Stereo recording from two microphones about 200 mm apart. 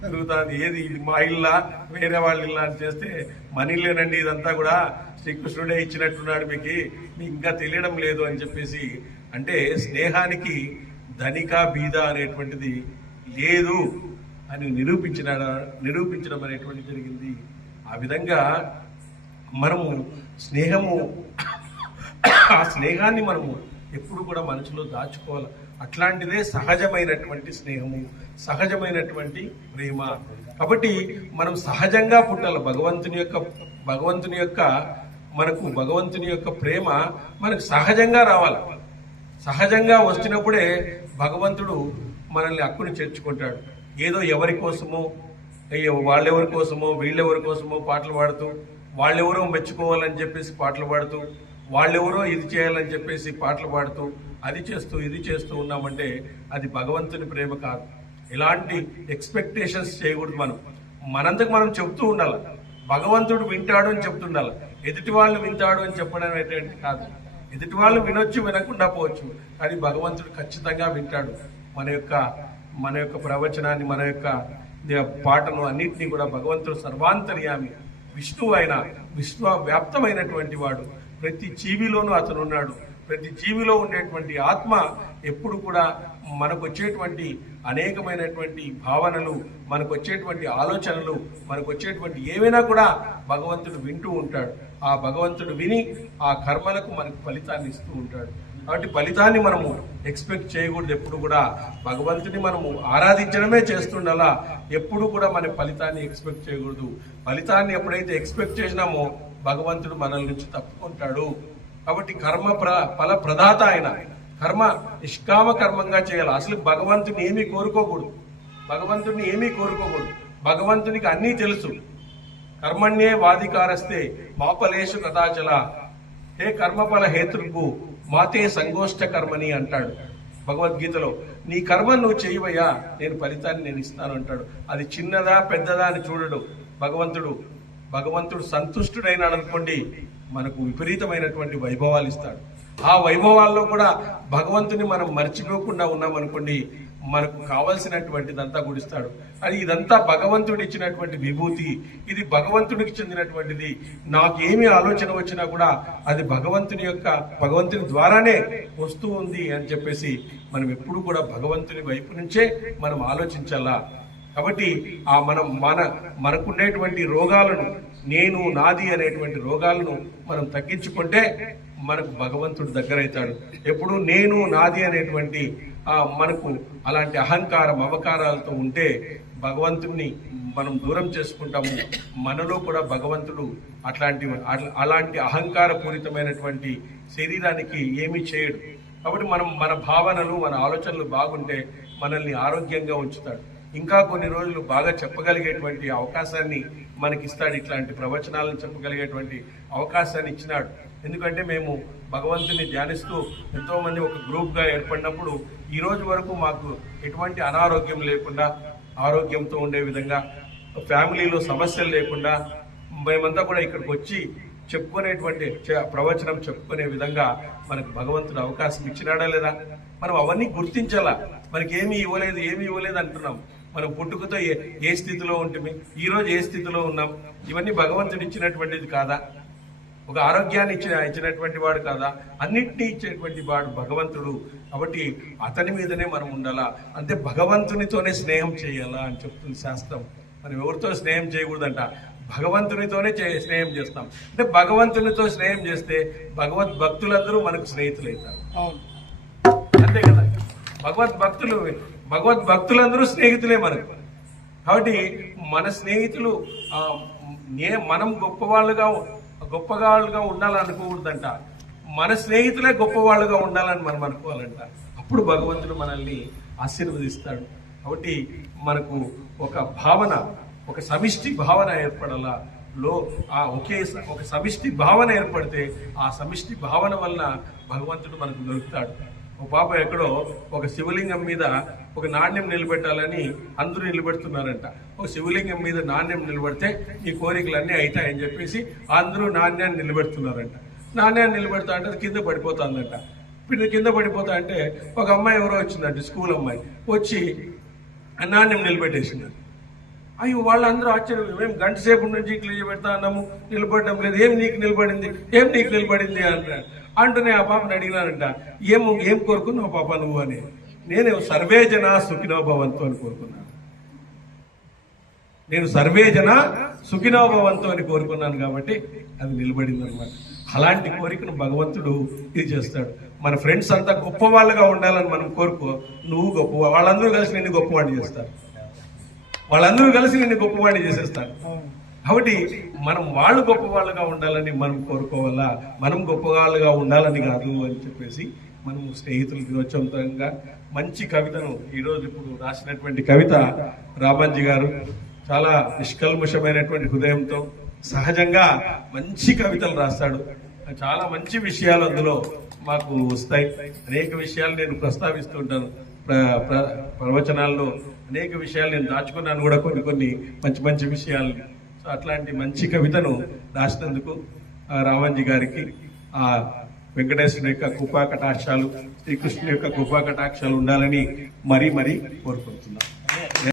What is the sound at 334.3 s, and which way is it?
A man's voice, 60° left (ahead or behind).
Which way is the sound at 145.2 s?
60° left (ahead or behind).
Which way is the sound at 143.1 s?
55° left (ahead or behind).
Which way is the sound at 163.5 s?
60° left (ahead or behind).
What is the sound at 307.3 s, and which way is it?
A man's voice, 55° left (ahead or behind).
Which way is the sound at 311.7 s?
55° left (ahead or behind).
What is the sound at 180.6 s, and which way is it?
A man's voice, 55° left (ahead or behind).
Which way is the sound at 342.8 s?
55° left (ahead or behind).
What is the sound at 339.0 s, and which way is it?
A man's voice, 55° left (ahead or behind).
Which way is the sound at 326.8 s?
55° left (ahead or behind).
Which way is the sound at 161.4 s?
55° left (ahead or behind).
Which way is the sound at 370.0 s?
55° left (ahead or behind).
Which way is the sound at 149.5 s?
60° left (ahead or behind).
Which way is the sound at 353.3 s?
55° left (ahead or behind).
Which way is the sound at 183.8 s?
55° left (ahead or behind).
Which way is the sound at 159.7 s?
55° left (ahead or behind).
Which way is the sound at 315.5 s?
55° left (ahead or behind).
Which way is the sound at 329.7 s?
50° left (ahead or behind).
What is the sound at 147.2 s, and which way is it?
A man's voice, 60° left (ahead or behind).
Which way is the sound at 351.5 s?
55° left (ahead or behind).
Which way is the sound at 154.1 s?
60° left (ahead or behind).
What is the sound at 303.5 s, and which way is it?
A man's voice, 55° left (ahead or behind).